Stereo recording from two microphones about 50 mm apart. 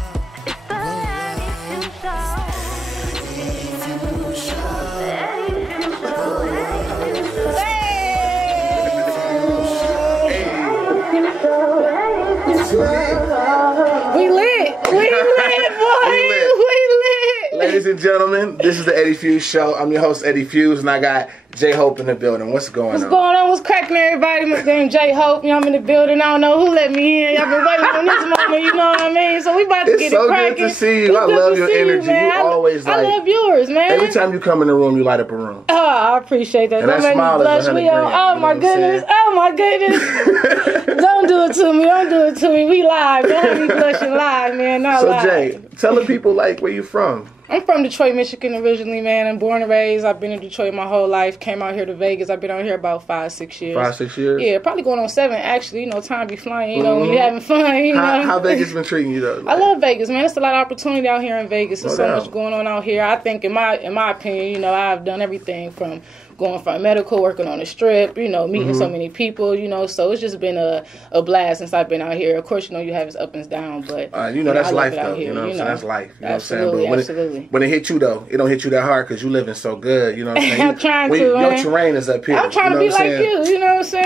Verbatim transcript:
It's the Eddie Pugh Show. Eddie Pugh Show. Eddie Pugh Show. Eddie Pugh Show. We lit. We lit, boy. We lit. We lit. Ladies and gentlemen, this is the Eddie Fuse Show. I'm your host, Eddie Fuse, and I got J-Hope in the building. What's going What's on? What's going on? What's cracking, everybody? My name J-Hope. You know, I'm in the building. I don't know who let me in. Y'all been waiting on this moment, you know what I mean? So we about to it's get so it cracking. It's so good to see you. It's I love your energy. You, you always like... I love yours, man. Every time you come in the room, you light up a room. Oh, I appreciate that. And don't that smile is one hundred grand. Oh, my goodness. Oh, my goodness. Don't do it to me. Don't do it to me. We live. Don't have me blushing live, man. Not so, live. So, Jay, tell the people, like, where you from? I'm from Detroit, Michigan originally, man. I'm born and raised. I've been in Detroit my whole life. Came out here to Vegas. I've been out here about five, six years. Five, six years? Yeah, probably going on seven, actually. You know, time be flying, you know, mm-hmm. when you're having fun, you how, know. How Vegas been treating you, though? Like? I love Vegas, man. There's a lot of opportunity out here in Vegas. There's no so doubt. much going on out here. I think, in my in my opinion, you know, I've done everything from going from medical, working on the strip, you know, meeting mm-hmm. so many people, you know, so it's just been a, a blast since I've been out here. Of course, you know, you have its up and downs, but, uh, you know, you know that's life, though, you know what I'm saying? That's life, you know absolutely, what I'm saying? But when absolutely. It, when it hit you, though, it don't hit you that hard because you living so good, you know what I'm saying? I'm trying when, to, Your man. terrain is up here. I'm trying you know to be like saying? you, you know what I'm saying?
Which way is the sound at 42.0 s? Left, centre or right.
Centre.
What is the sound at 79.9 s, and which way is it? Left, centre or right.
Speech, right.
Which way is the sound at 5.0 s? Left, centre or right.
Centre.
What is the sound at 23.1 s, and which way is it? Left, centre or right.
A woman's voice, centre.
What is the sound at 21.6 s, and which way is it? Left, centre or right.
Speech, right.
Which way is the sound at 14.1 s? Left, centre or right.
Centre.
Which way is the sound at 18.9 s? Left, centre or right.
Centre.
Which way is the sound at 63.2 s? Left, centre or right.
Centre.